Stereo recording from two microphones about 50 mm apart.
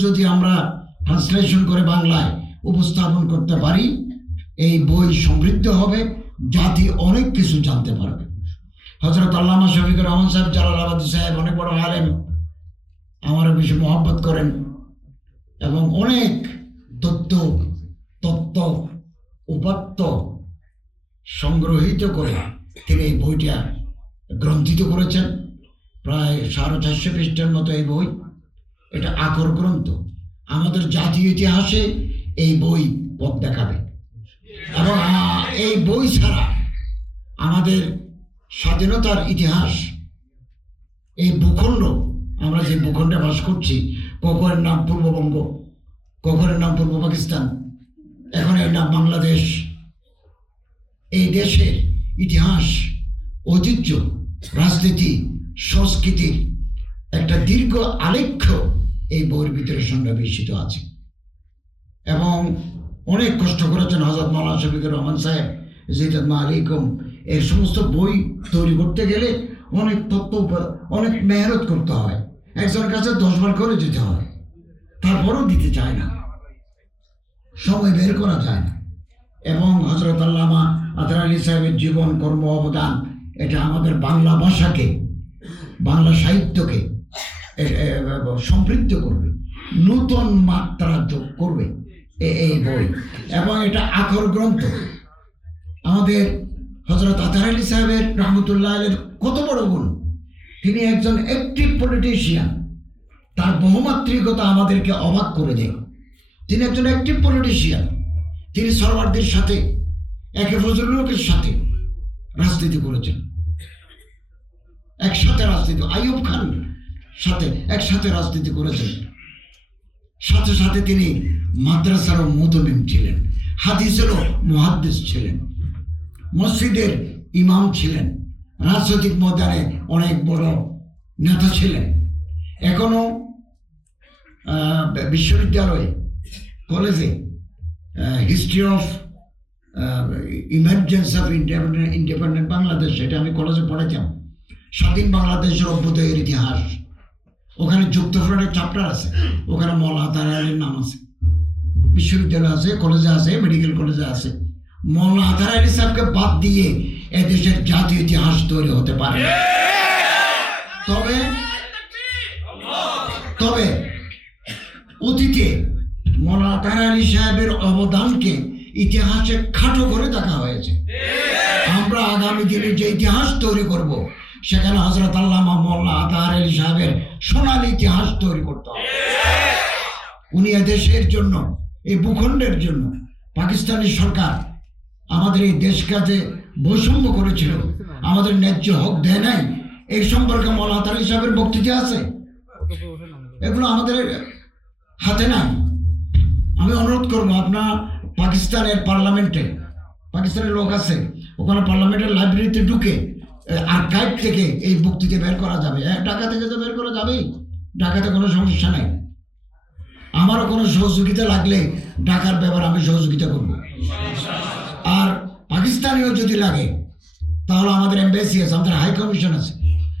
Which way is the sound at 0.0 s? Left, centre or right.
Right.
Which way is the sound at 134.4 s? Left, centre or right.
Right.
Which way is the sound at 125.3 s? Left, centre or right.
Centre.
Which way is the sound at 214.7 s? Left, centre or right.
Right.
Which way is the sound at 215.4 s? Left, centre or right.
Right.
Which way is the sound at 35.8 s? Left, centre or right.
Right.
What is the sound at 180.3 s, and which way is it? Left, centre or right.
A man's voice, right.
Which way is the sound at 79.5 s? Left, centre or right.
Right.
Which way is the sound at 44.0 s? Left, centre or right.
Right.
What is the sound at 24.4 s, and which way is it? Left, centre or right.
Speech, right.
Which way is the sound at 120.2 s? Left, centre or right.
Right.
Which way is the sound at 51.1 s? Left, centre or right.
Right.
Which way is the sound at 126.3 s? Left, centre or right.
Right.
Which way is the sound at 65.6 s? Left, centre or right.
Centre.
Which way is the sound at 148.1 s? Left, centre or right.
Right.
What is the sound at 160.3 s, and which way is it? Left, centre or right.
Battle cry, left.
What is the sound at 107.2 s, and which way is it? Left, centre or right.
Speech, right.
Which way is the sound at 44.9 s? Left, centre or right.
Right.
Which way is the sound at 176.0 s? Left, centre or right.
Right.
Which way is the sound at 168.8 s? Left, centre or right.
Right.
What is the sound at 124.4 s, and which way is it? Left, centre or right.
Speech, right.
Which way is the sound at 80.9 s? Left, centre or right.
Centre.